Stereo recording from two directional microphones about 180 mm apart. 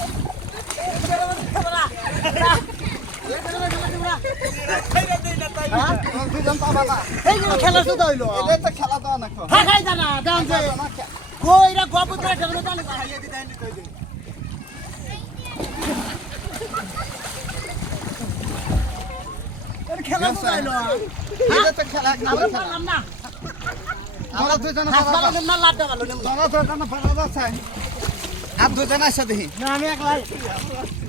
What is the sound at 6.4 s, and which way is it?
Speech, 20° right (ahead or behind).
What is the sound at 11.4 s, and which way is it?
A man's voice, centre (ahead or behind).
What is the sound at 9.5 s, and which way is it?
Speech, 10° left (ahead or behind).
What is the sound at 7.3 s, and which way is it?
A man's voice, 5° left (ahead or behind).